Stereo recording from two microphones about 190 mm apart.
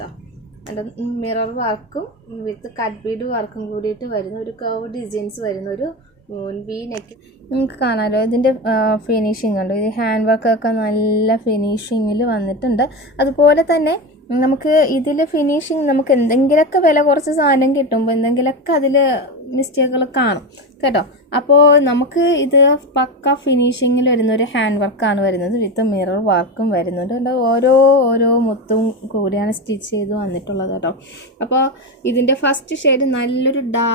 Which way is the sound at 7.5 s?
60° left (ahead or behind).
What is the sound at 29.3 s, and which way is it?
A woman's voice, 70° left (ahead or behind).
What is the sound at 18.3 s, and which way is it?
A woman's voice, 90° left.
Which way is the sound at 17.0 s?
50° left (ahead or behind).